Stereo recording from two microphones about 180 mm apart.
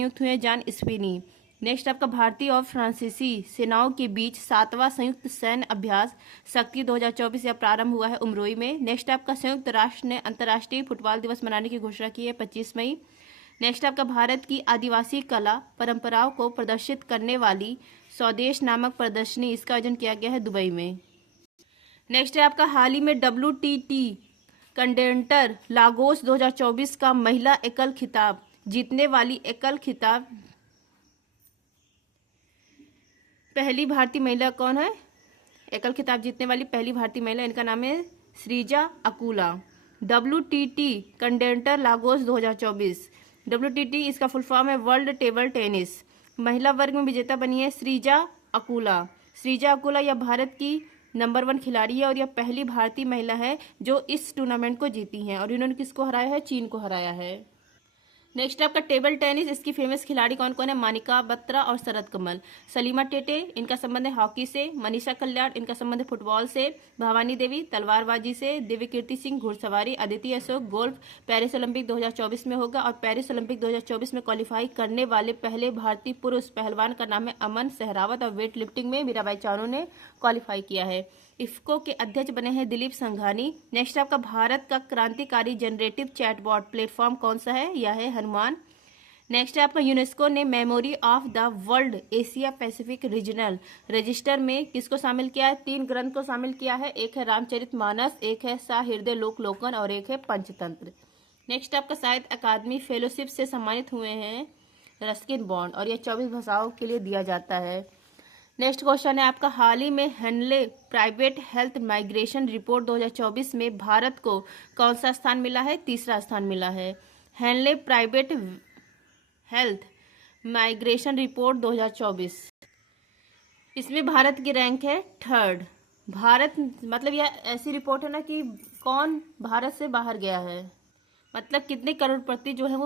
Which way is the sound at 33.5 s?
45° right (ahead or behind).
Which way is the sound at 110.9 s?
45° right (ahead or behind).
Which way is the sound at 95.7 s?
15° right (ahead or behind).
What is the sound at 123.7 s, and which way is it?
A woman's voice, 40° right (ahead or behind).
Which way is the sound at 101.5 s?
35° right (ahead or behind).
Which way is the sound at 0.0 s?
50° right (ahead or behind).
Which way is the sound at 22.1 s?
50° right (ahead or behind).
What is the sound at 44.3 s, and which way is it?
A woman's voice, 50° right (ahead or behind).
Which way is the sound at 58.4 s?
35° right (ahead or behind).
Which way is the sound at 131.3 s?
40° right (ahead or behind).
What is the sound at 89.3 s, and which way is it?
Speech, 45° right (ahead or behind).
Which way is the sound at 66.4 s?
40° right (ahead or behind).